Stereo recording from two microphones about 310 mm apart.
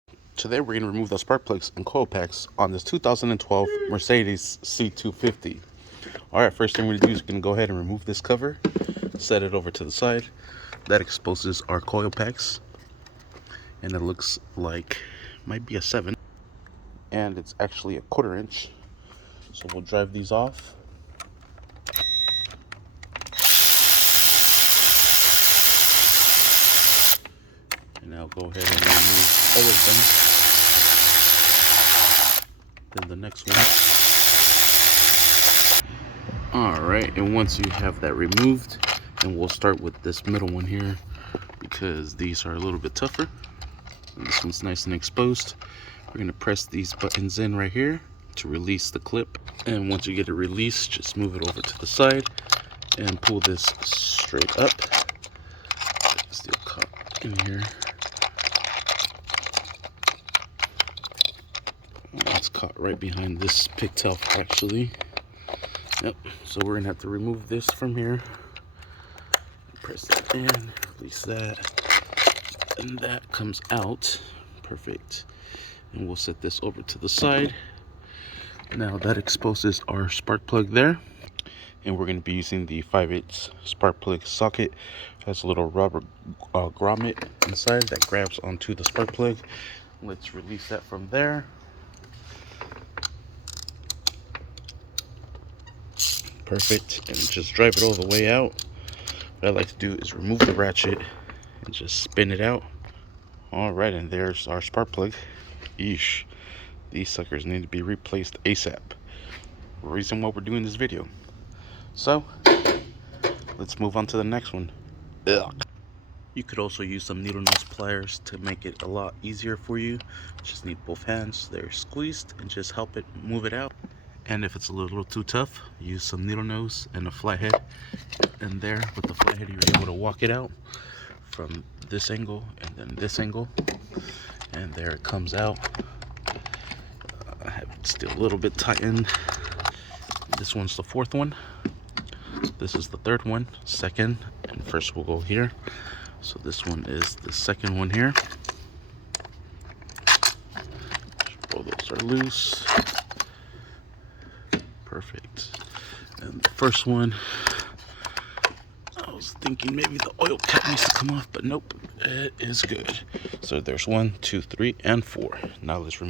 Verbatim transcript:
Today we're going to remove the spark plugs and coil packs on this two thousand twelve Mercedes C two fifty. Alright, first thing we're going to do is we're going to go ahead and remove this cover, set it over to the side. That exposes our coil packs, and it looks like might be a seven, and it's actually a quarter inch. So we'll drive these off. And now go ahead and remove all of them. Then the next one. Alright, and once you have that removed, then we'll start with this middle one here, because these are a little bit tougher. And this one's nice and exposed. We're going to press these buttons in right here to release the clip. And once you get it released, just move it over to the side and pull this straight up. Still caught in here. It's caught right behind this pigtail actually. Yep, so we're gonna have to remove this from here. Press that in, release that, and that comes out. Perfect. And we'll set this over to the side. Now that exposes our spark plug there. And we're gonna be using the five eighths spark plug socket. It has a little rubber uh, grommet inside that grabs onto the spark plug. Let's release that from there. Perfect, and just drive it all the way out. What I like to do is remove the ratchet and just spin it out. Alright, and there's our spark plug. Yeesh, these suckers need to be replaced ASAP. Reason why we're doing this video. So, let's move on to the next one. Ugh. You could also use some needle nose pliers to make it a lot easier for you. Just need both hands, they're squeezed, and just help it move it out. And if it's a little too tough, use some needle nose and a flathead. And there, with the flathead, you're able to walk it out from this angle and then this angle. And there it comes out. I have it still a little bit tightened. This one's the fourth one. This is the third one, second, and first we'll go here. So this one is the second one here. All those are loose. Perfect. And the first one, I was thinking maybe the oil cap needs to come off, but nope, it is good. So there's one, two, three, and four. Now let's remove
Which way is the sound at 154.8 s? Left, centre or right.
Centre.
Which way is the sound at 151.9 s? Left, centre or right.
Centre.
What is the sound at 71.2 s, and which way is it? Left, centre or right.
Speech, left.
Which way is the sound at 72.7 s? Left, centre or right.
Centre.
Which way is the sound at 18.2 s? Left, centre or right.
Centre.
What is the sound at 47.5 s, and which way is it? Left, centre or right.
Speech, right.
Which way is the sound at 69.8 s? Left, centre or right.
Centre.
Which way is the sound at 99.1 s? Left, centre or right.
Right.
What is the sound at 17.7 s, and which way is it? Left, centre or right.
Speech, right.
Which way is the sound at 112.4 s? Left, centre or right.
Left.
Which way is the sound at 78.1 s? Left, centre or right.
Left.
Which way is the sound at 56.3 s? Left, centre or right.
Centre.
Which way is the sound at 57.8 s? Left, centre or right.
Left.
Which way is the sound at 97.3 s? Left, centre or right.
Right.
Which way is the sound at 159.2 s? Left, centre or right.
Centre.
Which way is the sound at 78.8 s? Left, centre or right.
Centre.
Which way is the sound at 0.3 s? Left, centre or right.
Centre.